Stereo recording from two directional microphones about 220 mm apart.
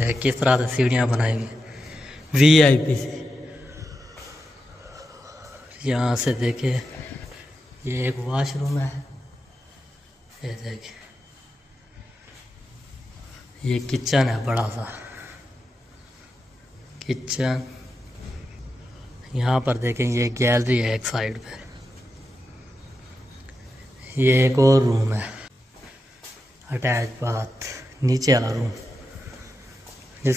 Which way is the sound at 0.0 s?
5° right (ahead or behind).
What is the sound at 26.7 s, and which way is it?
Speech, 10° right (ahead or behind).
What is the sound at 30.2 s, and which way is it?
Speech, 10° right (ahead or behind).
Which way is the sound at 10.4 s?
Centre (ahead or behind).